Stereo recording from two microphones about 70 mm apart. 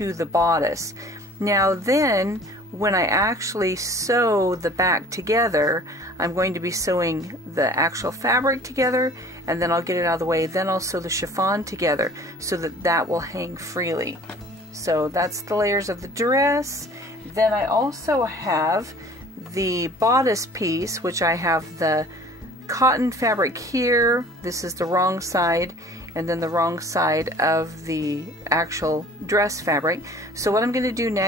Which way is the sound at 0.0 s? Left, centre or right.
Right.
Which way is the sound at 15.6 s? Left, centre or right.
Right.